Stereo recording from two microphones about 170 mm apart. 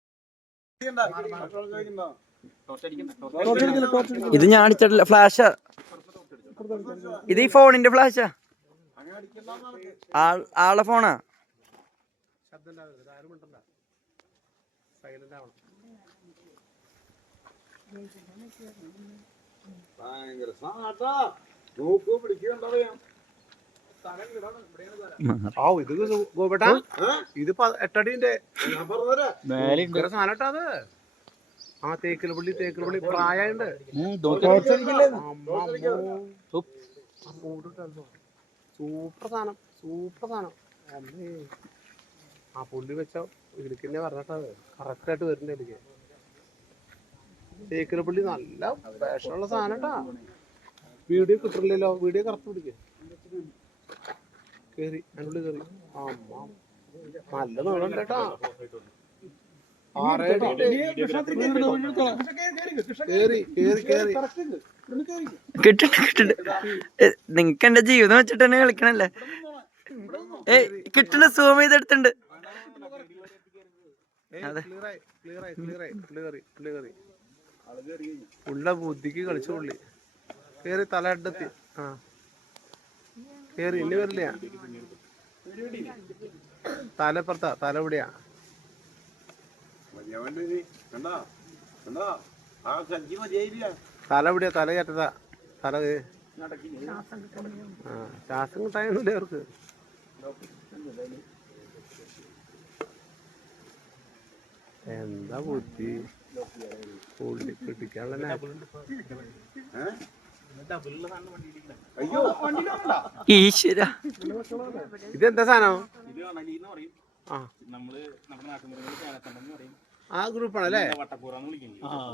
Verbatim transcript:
ഇത് ഞാൻ അടിച്ചിട്ടില്ല, ഫ്ലാഷാ ഇത്. ഈ ഫോണിന്റെ ഫ്ലാഷാ, ആളെ ഫോണാ. ഇതിപ്പോ എട്ടടിന്റെ സാധനട്ടാത്. ആ തേക്കിൽ പുള്ളി തേക്കിൽ പുള്ളി പ്രായണ്ട്. സൂപ്പർ സാധനം, സൂപ്പർ സാധനം. ആ പുള്ളി വെച്ച ഇതിലേക്ക് തന്നെ പറഞ്ഞിട്ടത് കറക്റ്റ് ആയിട്ട് വരുന്നുണ്ട്. എനിക്ക് തേക്കിൽ പുള്ളി നല്ല വിഷമുള്ള സാധനട്ടാ. വീഡിയോ കിട്ടില്ലല്ലോ, വീഡിയോ കറക്റ്റ് പിടിക്കേ. കേറി അതിനുള്ളിൽ കയറി. അമ്മ നല്ല നീളം കേട്ടാ. ആറേടി നിങ്ങക്ക് എന്റെ ജീവിതം വെച്ചിട്ട് തന്നെ കളിക്കണല്ലേ. ഏ കിട്ടണ സൂം ചെയ്തെടുത്തുണ്ട്. ഉള്ള ബുദ്ധിക്ക് കളിച്ചു പുള്ളി. കേറി തല അഡ്ഡത്തി. ആ കേറി ഇനി വരില്ല. തലപ്പുറത്താ, തല എവിടെയാ? തല എവിടെയാ? തല കയറ്റതാ. തല ആ ശ്വാസം കിട്ടായൊന്നുമില്ല അവർക്ക്. എന്താ ബുദ്ധി പുള്ളി പിടിക്കാനുള്ള. ഈശ്വര ഇതെന്താ സാധനം? ആ ഗ്രൂപ്പാണല്ലേ?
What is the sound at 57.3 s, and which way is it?
A man's voice, 5° right (ahead or behind).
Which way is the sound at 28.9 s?
20° left (ahead or behind).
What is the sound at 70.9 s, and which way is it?
A man's voice, 20° left (ahead or behind).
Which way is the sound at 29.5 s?
5° right (ahead or behind).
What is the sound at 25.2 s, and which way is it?
Speech, 10° right (ahead or behind).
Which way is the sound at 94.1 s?
Centre (ahead or behind).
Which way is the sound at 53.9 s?
75° right (ahead or behind).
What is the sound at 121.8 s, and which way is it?
A man's voice, 35° left (ahead or behind).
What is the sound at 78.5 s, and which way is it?
Speech, centre (ahead or behind).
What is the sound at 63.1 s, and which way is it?
Speech, 25° right (ahead or behind).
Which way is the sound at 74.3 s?
5° left (ahead or behind).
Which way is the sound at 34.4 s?
20° left (ahead or behind).